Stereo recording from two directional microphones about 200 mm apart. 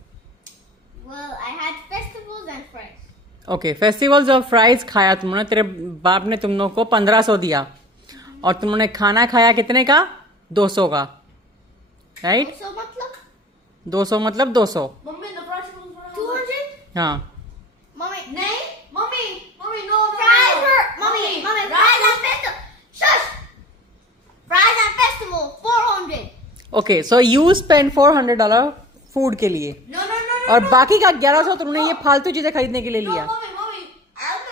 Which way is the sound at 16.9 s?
20° right (ahead or behind).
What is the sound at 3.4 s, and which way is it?
A woman's voice, 20° right (ahead or behind).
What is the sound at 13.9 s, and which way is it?
A woman's voice, 20° right (ahead or behind).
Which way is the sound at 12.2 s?
20° right (ahead or behind).